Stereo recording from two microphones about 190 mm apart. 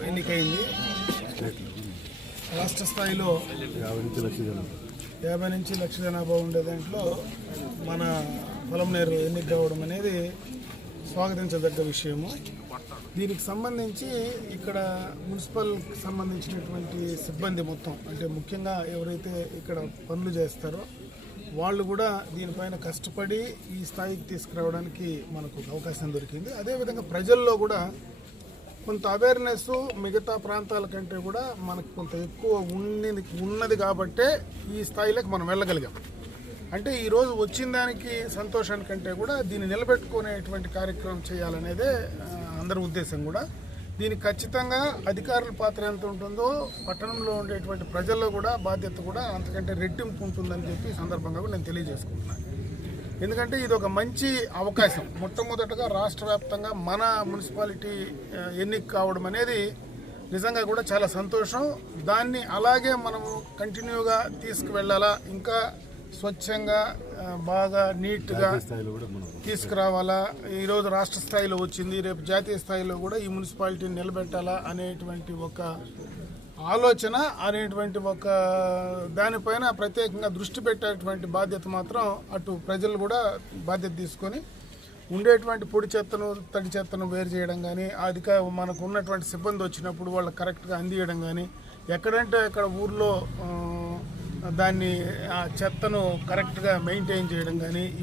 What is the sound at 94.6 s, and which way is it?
Speech, 5° right (ahead or behind).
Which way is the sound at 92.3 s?
5° right (ahead or behind).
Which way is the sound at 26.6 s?
25° right (ahead or behind).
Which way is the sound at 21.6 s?
20° right (ahead or behind).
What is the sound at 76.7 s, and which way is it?
Speech, centre (ahead or behind).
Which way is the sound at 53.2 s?
10° right (ahead or behind).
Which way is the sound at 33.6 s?
Centre (ahead or behind).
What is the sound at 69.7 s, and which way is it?
Speech, centre (ahead or behind).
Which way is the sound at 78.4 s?
5° right (ahead or behind).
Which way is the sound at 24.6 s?
15° right (ahead or behind).